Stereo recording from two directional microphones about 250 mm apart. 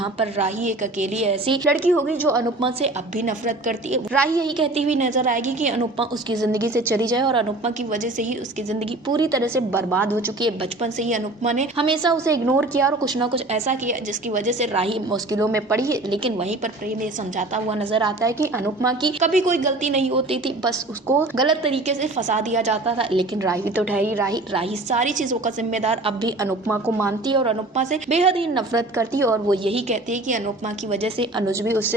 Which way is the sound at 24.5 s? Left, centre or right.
Right.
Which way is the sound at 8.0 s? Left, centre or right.
Right.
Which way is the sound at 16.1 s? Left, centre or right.
Right.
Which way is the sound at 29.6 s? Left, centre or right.
Right.